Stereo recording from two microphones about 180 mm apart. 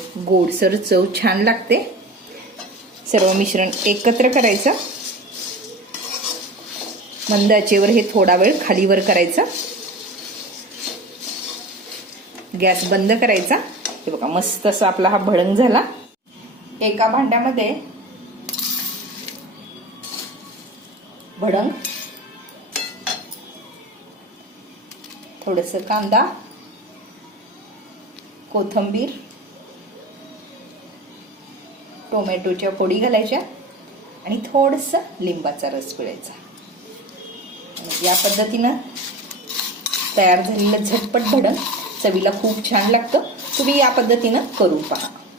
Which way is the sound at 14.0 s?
35° right (ahead or behind).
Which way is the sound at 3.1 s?
45° right (ahead or behind).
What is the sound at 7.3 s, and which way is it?
Speech, 55° right (ahead or behind).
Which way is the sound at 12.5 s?
60° right (ahead or behind).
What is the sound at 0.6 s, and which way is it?
A woman's voice, 65° right (ahead or behind).